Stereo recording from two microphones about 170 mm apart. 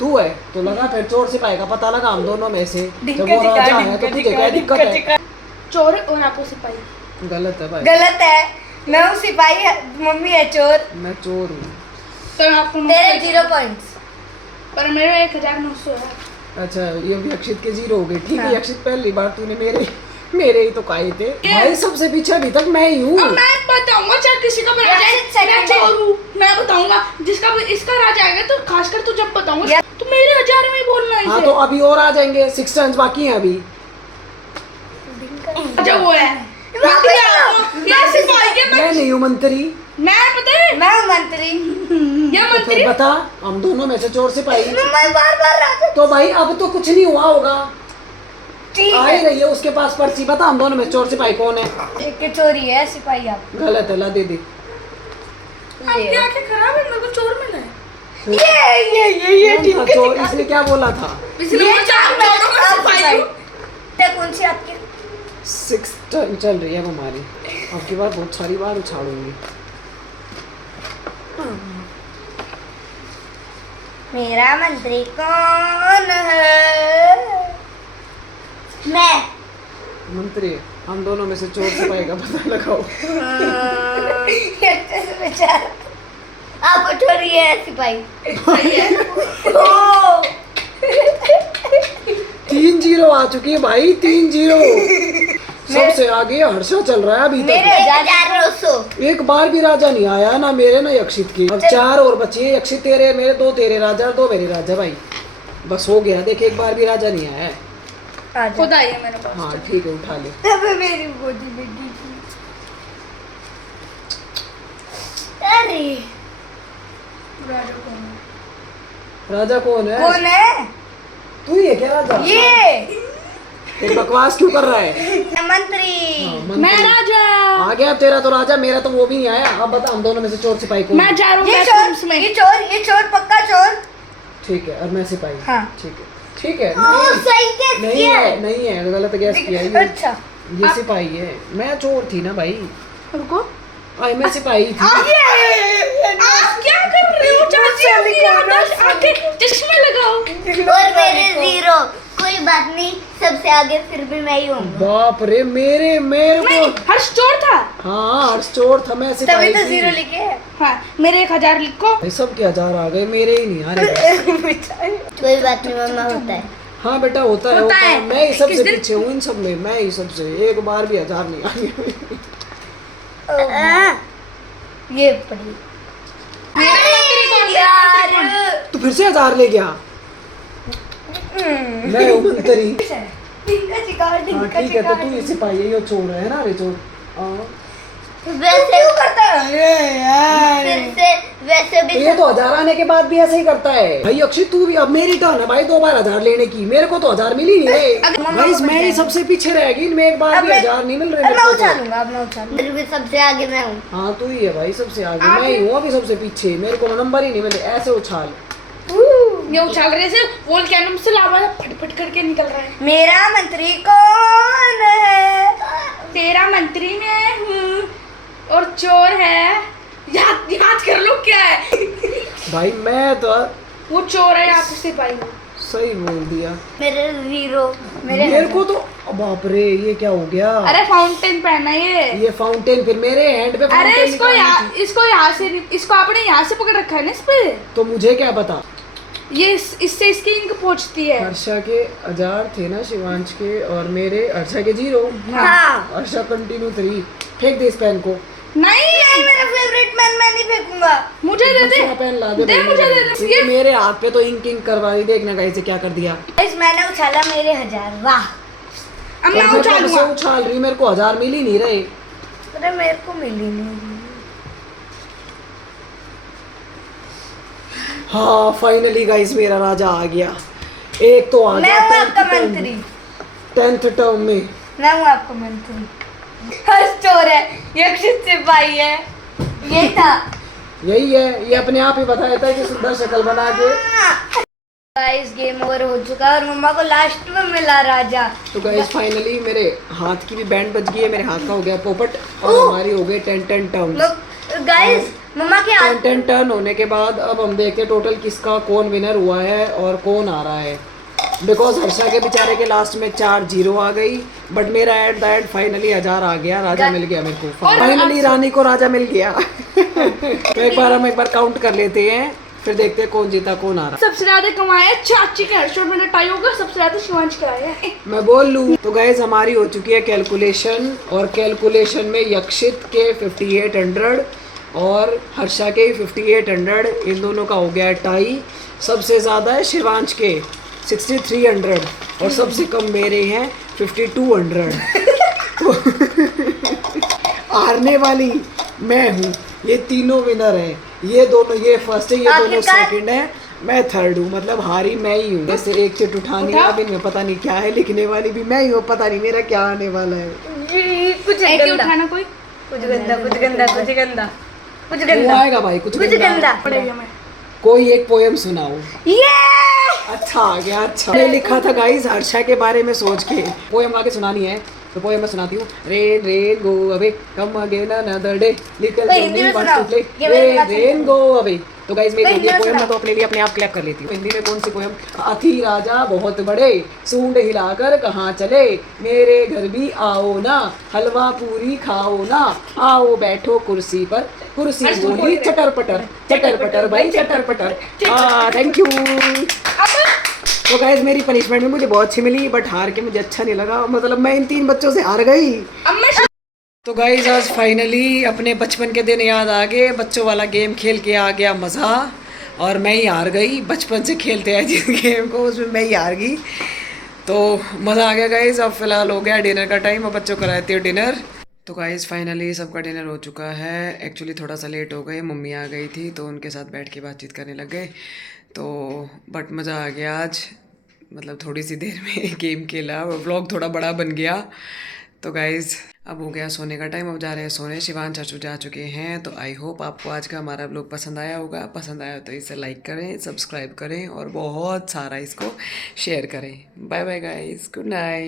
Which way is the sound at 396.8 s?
Centre (ahead or behind).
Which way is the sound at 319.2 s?
20° right (ahead or behind).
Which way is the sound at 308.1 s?
25° right (ahead or behind).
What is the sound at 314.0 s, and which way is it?
A woman's voice, 25° left (ahead or behind).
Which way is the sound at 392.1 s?
15° right (ahead or behind).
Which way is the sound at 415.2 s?
Centre (ahead or behind).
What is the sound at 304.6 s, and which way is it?
Speech, 25° right (ahead or behind).